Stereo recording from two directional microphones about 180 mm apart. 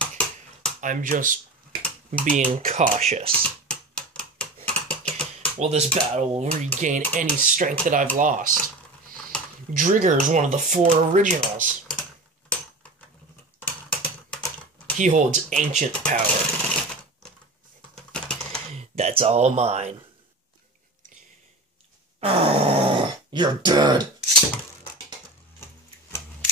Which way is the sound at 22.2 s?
30° right (ahead or behind).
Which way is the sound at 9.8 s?
45° right (ahead or behind).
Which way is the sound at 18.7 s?
35° right (ahead or behind).